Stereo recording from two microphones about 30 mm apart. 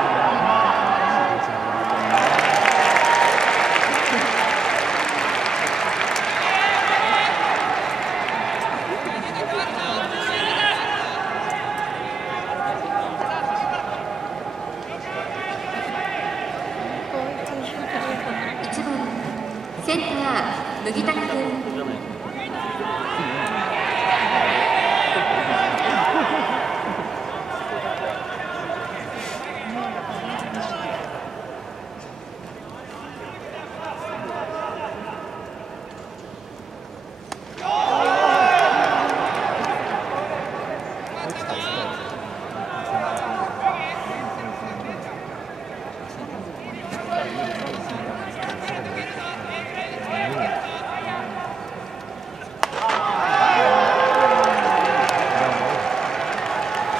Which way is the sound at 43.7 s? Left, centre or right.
Centre.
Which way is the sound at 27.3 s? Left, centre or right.
Centre.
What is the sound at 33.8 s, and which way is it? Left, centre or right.
Run, centre.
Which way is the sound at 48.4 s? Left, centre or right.
Centre.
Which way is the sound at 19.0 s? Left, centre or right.
Centre.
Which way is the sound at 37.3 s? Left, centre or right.
Centre.